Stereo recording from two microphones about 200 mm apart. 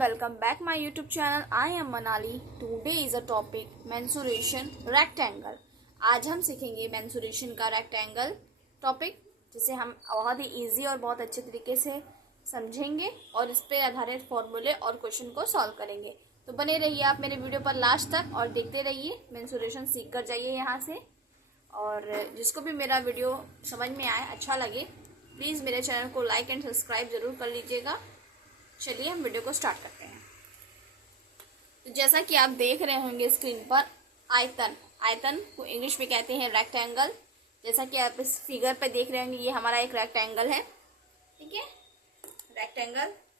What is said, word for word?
Welcome back my YouTube channel. I am Manali. Today is a topic mensuration rectangle. आज हम सीखेंगे mensuration का rectangle topic, जिसे हम बहुत ही easy और बहुत अच्छे तरीके से समझेंगे और इस पे आधारित फॉर्मूले और क्वेश्चन को सॉल्व करेंगे. तो बने रहिए आप मेरे वीडियो पर लास्ट तक और देखते रहिए. mensuration सीख कर जाइए यहाँ से. और जिसको भी मेरा वीडियो समझ में आए, अच्छा लगे, प्लीज़ मेरे चैनल को लाइक एंड सब्सक्राइब ज़रूर कर लीजिएगा. चलिए हम वीडियो को स्टार्ट करते हैं. तो जैसा कि आप देख रहे होंगे स्क्रीन पर, आयतन आयतन को इंग्लिश में कहते हैं रेक्टेंगल. जैसा कि आप इस फिगर पे देख रहे होंगे, ये हमारा एक रेक्टेंगल है. ठीक है, रेक्टेंगल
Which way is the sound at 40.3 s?
35° right (ahead or behind).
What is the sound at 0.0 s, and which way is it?
A woman's voice, 10° right (ahead or behind).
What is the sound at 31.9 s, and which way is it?
A woman's voice, 50° right (ahead or behind).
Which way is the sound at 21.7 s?
15° right (ahead or behind).